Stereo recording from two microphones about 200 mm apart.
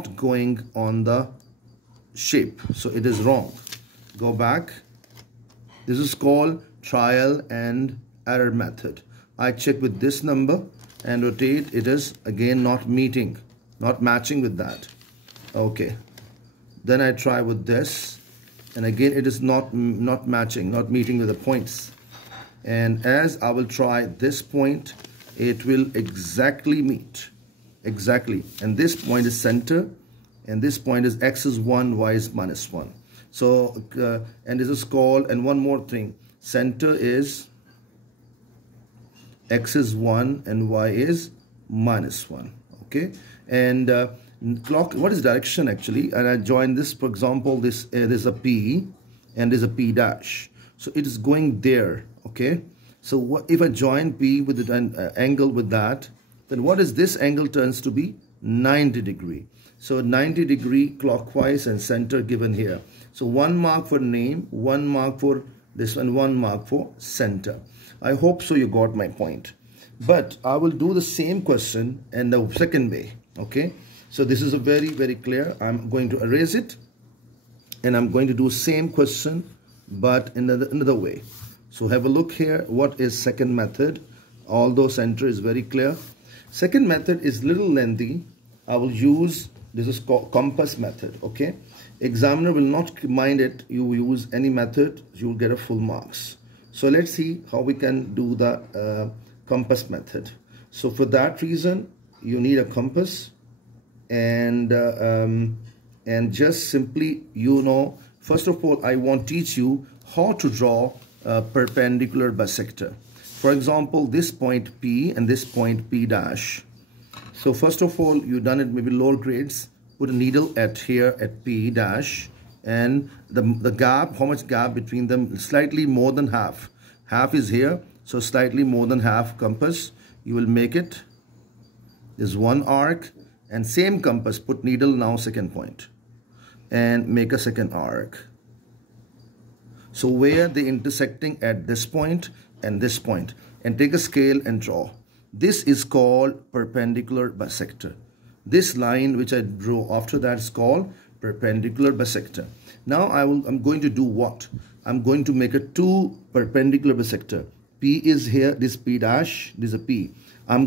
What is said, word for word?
going on the shape, so it is wrong. Go back. This is called trial and error method. I check with this number and rotate. It is again not meeting, not matching with that. Okay, then I try with this, and again it is not not matching, not meeting with the points. And as I will try this point, it will exactly meet, exactly. And this point is center, and this point is x is one, y is minus one. So, uh, and this is called, and one more thing, center is x is one and y is minus one. Okay, and uh, clock, what is direction actually? And I join this, for example, this uh, there's a P and there's a P dash, so it is going there. Okay, so what if I join P with an uh, angle with that, then what is this angle turns to be ninety degree. So ninety degree clockwise and center given here. So one mark for name, one mark for this one, one mark for center. I hope so you got my point. But I will do the same question in the second way. Okay, so this is a very, very clear. I'm going to erase it and I'm going to do same question but in the, another way. So have a look here. What is second method? Although center is very clear. Second method is little lengthy. I will use, this is called compass method. Okay, examiner will not mind it. You use any method, you will get a full marks. So let's see how we can do the uh, compass method. So for that reason, you need a compass, and uh, um, and just simply, you know, first of all, I want to teach you how to draw a perpendicular bisector. For example, this point P and this point P dash. So first of all, you've done it maybe lower grades. Put a needle at here at P dash, and the, the gap, how much gap between them? Slightly more than half. Half is here, so slightly more than half compass. You will make it. There's one arc, and same compass, put needle now second point, and make a second arc. So where they intersecting at this point and this point, and take a scale and draw. This is called perpendicular bisector. This line which I drew after that is called perpendicular bisector. Now I will, I'm going to do what? I'm going to make a two perpendicular bisector. P is here, this P dash, this is a P. I'm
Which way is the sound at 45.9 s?
50° right (ahead or behind).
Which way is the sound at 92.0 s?
45° right (ahead or behind).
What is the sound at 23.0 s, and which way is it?
Speech, 55° right (ahead or behind).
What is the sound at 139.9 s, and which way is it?
Speech, 60° right (ahead or behind).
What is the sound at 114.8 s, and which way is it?
Speech, 55° right (ahead or behind).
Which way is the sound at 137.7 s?
60° right (ahead or behind).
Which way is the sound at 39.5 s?
55° right (ahead or behind).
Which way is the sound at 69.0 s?
40° right (ahead or behind).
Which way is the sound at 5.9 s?
55° right (ahead or behind).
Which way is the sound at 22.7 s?
55° right (ahead or behind).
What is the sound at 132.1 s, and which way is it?
Speech, 55° right (ahead or behind).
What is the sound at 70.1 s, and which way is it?
Speech, 30° right (ahead or behind).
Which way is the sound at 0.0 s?
55° right (ahead or behind).